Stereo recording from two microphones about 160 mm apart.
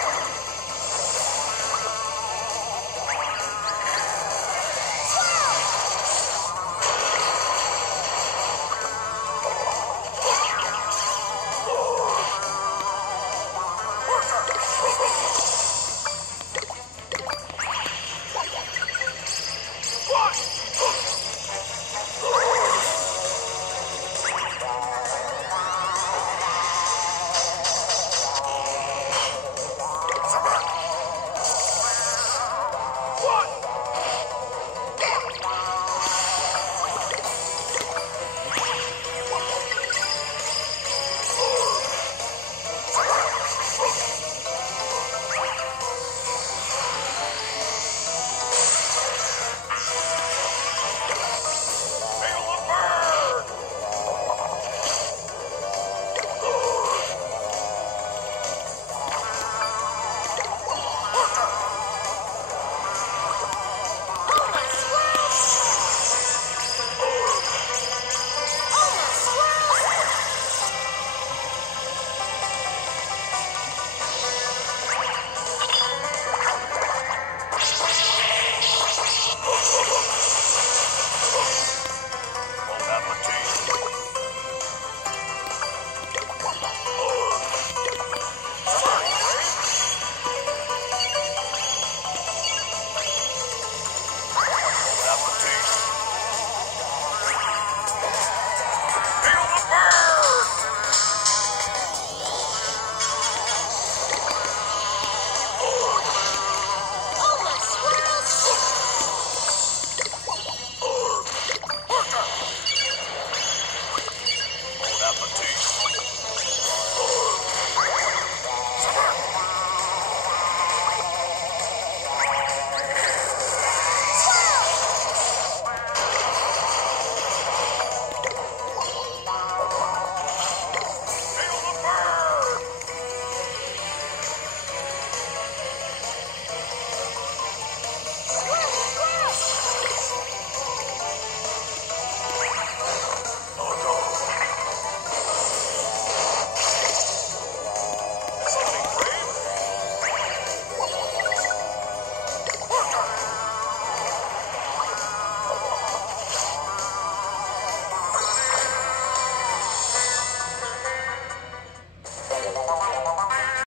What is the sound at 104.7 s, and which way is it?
Music, 40° left (ahead or behind).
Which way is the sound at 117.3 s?
75° left (ahead or behind).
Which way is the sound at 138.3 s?
70° left (ahead or behind).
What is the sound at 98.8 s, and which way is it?
Music, 45° left (ahead or behind).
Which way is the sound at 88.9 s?
65° left (ahead or behind).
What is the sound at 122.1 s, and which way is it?
Music, 60° left (ahead or behind).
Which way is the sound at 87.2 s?
70° left (ahead or behind).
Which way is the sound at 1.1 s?
70° left (ahead or behind).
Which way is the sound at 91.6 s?
70° left (ahead or behind).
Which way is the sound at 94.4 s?
60° left (ahead or behind).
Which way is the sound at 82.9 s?
65° left (ahead or behind).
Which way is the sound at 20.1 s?
65° left (ahead or behind).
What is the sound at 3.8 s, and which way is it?
Music, 70° left (ahead or behind).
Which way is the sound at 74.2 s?
65° left (ahead or behind).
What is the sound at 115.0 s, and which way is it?
Music, 40° left (ahead or behind).